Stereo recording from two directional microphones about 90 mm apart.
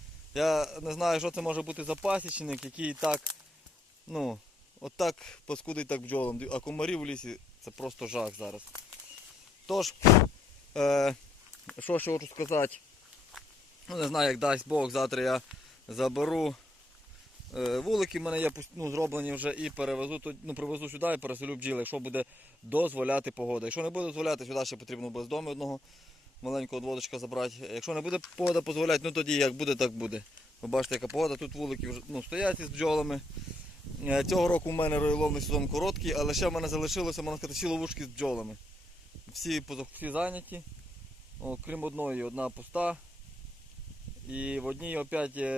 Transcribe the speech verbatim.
Я не знаю, що це може бути за пасічник, який так, ну, отак паскудить так бджолам. А комарів в лісі це просто жах зараз. Тож, е, що ще хочу сказати, ну, не знаю, як дасть Бог, завтра я заберу е, вулики, в мене є, ну, зроблені вже, і перевезу, ну, привезу сюди і переселю бджіл, якщо буде дозволяти погода. Якщо не буде дозволяти, сюди ще потрібно буде з дому одного маленького дводочка забрати. Якщо не буде погода дозволяти, ну тоді як буде, так буде. Ви бачите, яка погода, тут вулики вже, ну, стоять із бджолами. Цього року у мене роїловний сезон короткий, але ще в мене залишилося, можна сказати, всі ловушки з бджолами. Всі, всі зайняті, о, крім одної, одна пуста. І в одній опять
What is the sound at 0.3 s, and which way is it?
Speech, centre (ahead or behind).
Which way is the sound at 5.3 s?
10° left (ahead or behind).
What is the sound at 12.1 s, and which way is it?
Speech, 35° left (ahead or behind).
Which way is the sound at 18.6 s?
35° right (ahead or behind).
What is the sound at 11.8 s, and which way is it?
Speech, 20° left (ahead or behind).